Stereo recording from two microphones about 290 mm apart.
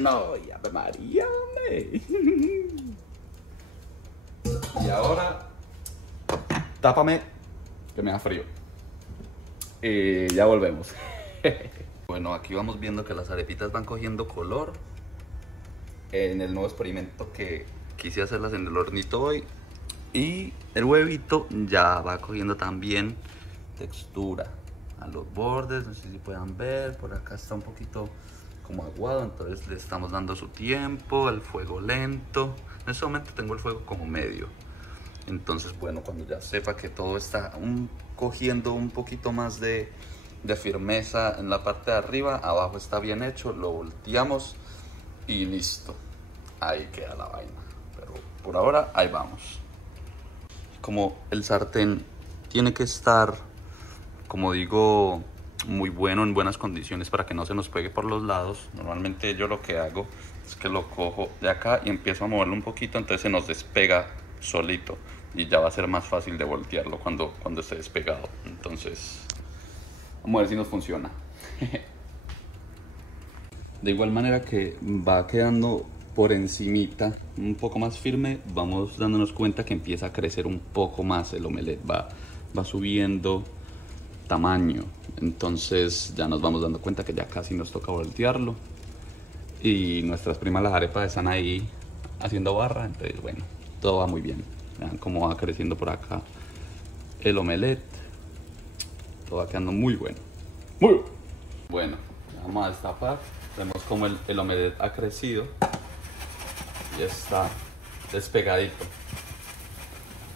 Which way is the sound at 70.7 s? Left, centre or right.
Centre.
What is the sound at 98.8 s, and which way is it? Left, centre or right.
Speech, centre.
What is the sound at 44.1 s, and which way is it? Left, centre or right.
Speech, centre.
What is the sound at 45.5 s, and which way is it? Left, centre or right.
Speech, right.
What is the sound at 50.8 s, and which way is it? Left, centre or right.
Speech, centre.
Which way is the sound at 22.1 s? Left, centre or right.
Centre.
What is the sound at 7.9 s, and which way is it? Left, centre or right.
Speech, centre.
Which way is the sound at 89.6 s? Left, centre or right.
Centre.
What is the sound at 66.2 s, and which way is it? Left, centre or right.
Speech, centre.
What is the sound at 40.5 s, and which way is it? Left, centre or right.
Speech, centre.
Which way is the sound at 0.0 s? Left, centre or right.
Centre.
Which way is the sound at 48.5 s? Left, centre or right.
Centre.